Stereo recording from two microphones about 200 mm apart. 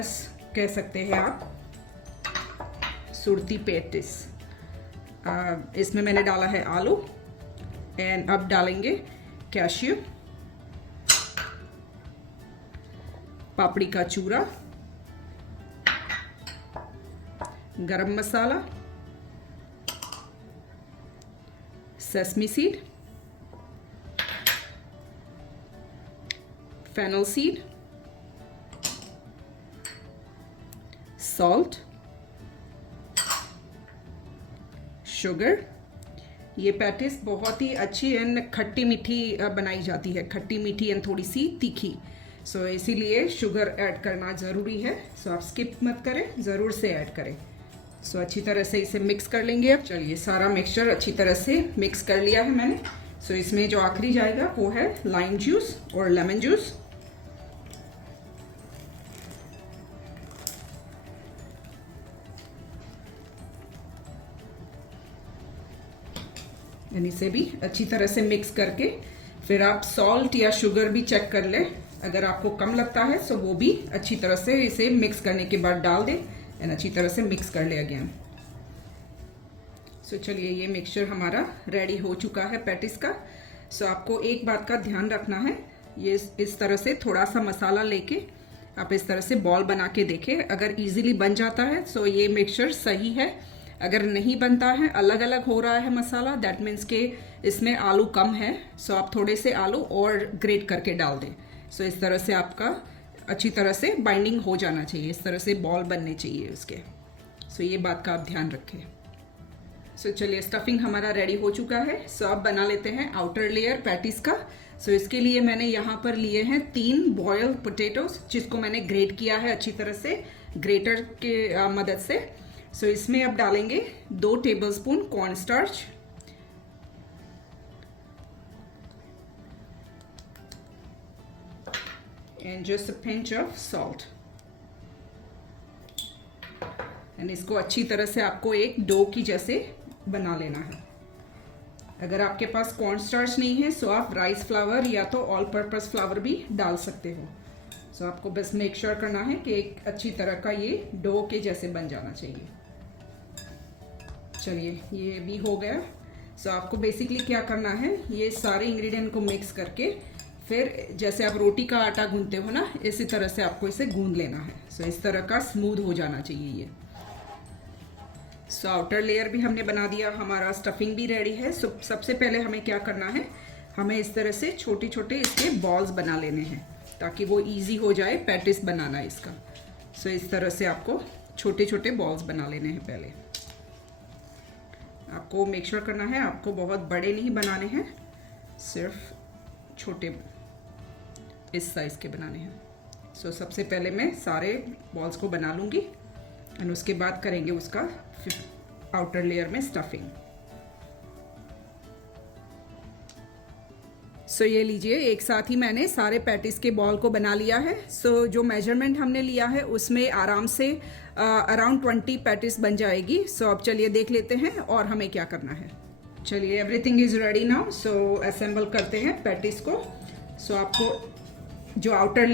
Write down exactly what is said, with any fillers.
कह सकते हैं आप, सुरती पेटिस। इसमें मैंने डाला है आलू एंड अब डालेंगे कैश्यू, पापड़ी का चूरा, गरम मसाला, sesame seed, fennel seed, salt, sugar। ये पैटिस बहुत ही अच्छी एंड खट्टी मीठी बनाई जाती है, खट्टी मीठी एंड थोड़ी सी तीखी, सो so, इसीलिए शुगर ऐड करना ज़रूरी है। सो so, आप स्किप मत करें, ज़रूर से ऐड करें। सो so, अच्छी तरह से इसे मिक्स कर लेंगे। अब चलिए सारा मिक्सचर अच्छी तरह से मिक्स कर लिया है मैंने। सो so, इसमें जो आखिरी जाएगा वो है लाइम जूस और लेमन जूस। एंड इसे भी अच्छी तरह से मिक्स करके फिर आप सॉल्ट या शुगर भी चेक कर लें, अगर आपको कम लगता है तो वो भी अच्छी तरह से इसे मिक्स करने के बाद डाल दें एंड अच्छी तरह से मिक्स कर ले अगेन। सो so, चलिए ये मिक्सचर हमारा रेडी हो चुका है पैटिस का। सो so, आपको एक बात का ध्यान रखना है, ये इस तरह से थोड़ा सा मसाला लेके आप इस तरह से बॉल बना के देखें। अगर इजीली बन जाता है तो ये मिक्सचर सही है, अगर नहीं बनता है, अलग अलग हो रहा है मसाला, दैट मीन्स के इसमें आलू कम है। सो so, आप थोड़े से आलू और ग्रेट करके डाल दें। सो so, इस तरह से आपका अच्छी तरह से बाइंडिंग हो जाना चाहिए, इस तरह से बॉल बनने चाहिए उसके। सो so, ये बात का आप ध्यान रखें। सो so, चलिए स्टफिंग हमारा रेडी हो चुका है। सो so, अब बना लेते हैं आउटर लेयर पैटिस का। सो so, इसके लिए मैंने यहाँ पर लिए हैं तीन बॉयल्ड पोटैटोज, जिसको मैंने ग्रेट किया है अच्छी तरह से ग्रेटर के आ, मदद से। सो so, इसमें अब डालेंगे दो tablespoon corn starch, and just a pinch of salt. And इसको अच्छी तरह से आपको एक डो की जैसे बना लेना है। अगर आपके पास कॉर्न स्टार्च नहीं है सो आप राइस फ्लावर या तो ऑल पर्पस फ्लावर भी डाल सकते हो। सो आपको बस मेक श्योर करना है कि एक अच्छी तरह का ये डो के जैसे बन जाना चाहिए। चलिए ये भी हो गया। सो so, आपको बेसिकली क्या करना है, ये सारे इंग्रेडिएंट को मिक्स करके फिर जैसे आप रोटी का आटा गूंथते हो ना, इसी तरह से आपको इसे गूंथ लेना है। सो so, इस तरह का स्मूथ हो जाना चाहिए ये। सो so, आउटर लेयर भी हमने बना दिया, हमारा स्टफिंग भी रेडी है। सो so, सबसे पहले हमें क्या करना है, हमें इस तरह से छोटे छोटे इसके बॉल्स बना लेने हैं ताकि वो इजी हो जाए पैटिस बनाना इसका। सो so, इस तरह से आपको छोटे छोटे बॉल्स बना लेने हैं। पहले आपको मेक श्योर करना है आपको बहुत बड़े नहीं बनाने हैं, सिर्फ छोटे इस साइज़ के बनाने हैं। सो so, सबसे पहले मैं सारे बॉल्स को बना लूँगी एंड उसके बाद करेंगे उसका आउटर लेयर में स्टफिंग। सो so, ये लीजिए एक साथ ही मैंने सारे पैटिस के बॉल को बना लिया है। सो so, जो मेजरमेंट हमने लिया है उसमें आराम से अराउंड ट्वेंटी पैटिस बन जाएगी। सो so, अब चलिए देख लेते हैं और हमें क्या करना है। चलिए everything is ready now. So assemble करते हैं पैटिस को। सो so, आपको जो आउटर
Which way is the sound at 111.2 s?
60° left (ahead or behind).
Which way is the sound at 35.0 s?
50° left (ahead or behind).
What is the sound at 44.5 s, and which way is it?
Speech, 65° left (ahead or behind).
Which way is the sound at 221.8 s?
65° left (ahead or behind).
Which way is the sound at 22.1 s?
55° left (ahead or behind).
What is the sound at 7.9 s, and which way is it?
A woman's voice, 60° left (ahead or behind).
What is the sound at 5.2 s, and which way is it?
A woman's voice, 60° left (ahead or behind).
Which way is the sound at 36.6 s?
60° left (ahead or behind).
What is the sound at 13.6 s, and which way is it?
A woman's voice, 55° left (ahead or behind).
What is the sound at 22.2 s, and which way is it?
Speech, 55° left (ahead or behind).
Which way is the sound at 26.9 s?
55° left (ahead or behind).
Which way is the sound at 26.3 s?
60° left (ahead or behind).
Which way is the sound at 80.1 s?
65° left (ahead or behind).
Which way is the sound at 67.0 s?
65° left (ahead or behind).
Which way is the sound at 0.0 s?
65° left (ahead or behind).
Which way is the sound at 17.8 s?
55° left (ahead or behind).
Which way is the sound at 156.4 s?
65° left (ahead or behind).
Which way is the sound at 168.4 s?
60° left (ahead or behind).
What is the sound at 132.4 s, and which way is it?
A woman's voice, 65° left (ahead or behind).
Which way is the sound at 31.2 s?
50° left (ahead or behind).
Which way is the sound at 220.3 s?
65° left (ahead or behind).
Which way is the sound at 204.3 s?
60° left (ahead or behind).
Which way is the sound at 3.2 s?
65° left (ahead or behind).